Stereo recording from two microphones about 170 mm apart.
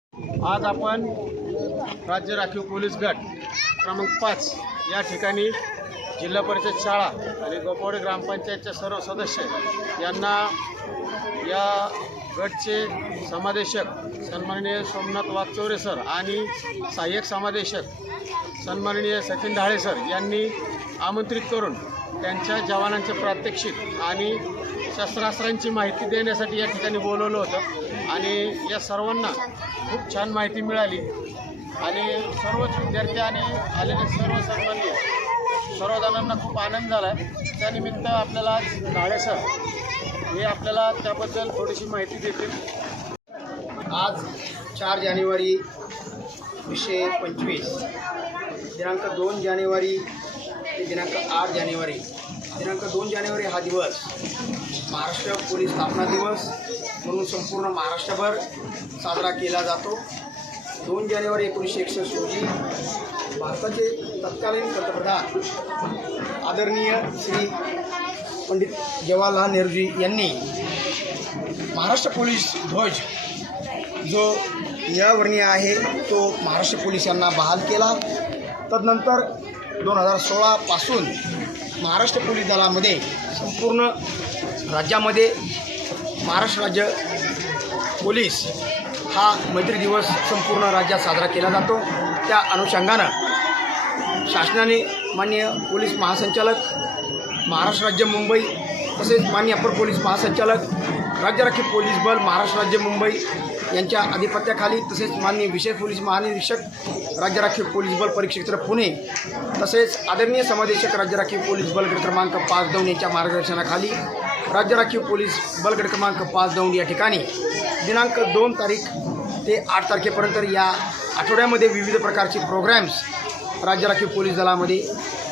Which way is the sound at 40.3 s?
5° right (ahead or behind).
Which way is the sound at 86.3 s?
Centre (ahead or behind).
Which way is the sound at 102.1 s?
5° right (ahead or behind).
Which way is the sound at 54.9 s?
Centre (ahead or behind).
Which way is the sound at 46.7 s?
Centre (ahead or behind).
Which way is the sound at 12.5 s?
30° right (ahead or behind).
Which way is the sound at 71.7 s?
30° right (ahead or behind).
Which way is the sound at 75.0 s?
55° right (ahead or behind).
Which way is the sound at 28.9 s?
Centre (ahead or behind).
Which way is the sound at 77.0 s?
35° right (ahead or behind).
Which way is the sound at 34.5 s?
55° right (ahead or behind).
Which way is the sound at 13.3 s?
Centre (ahead or behind).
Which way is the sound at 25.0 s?
Centre (ahead or behind).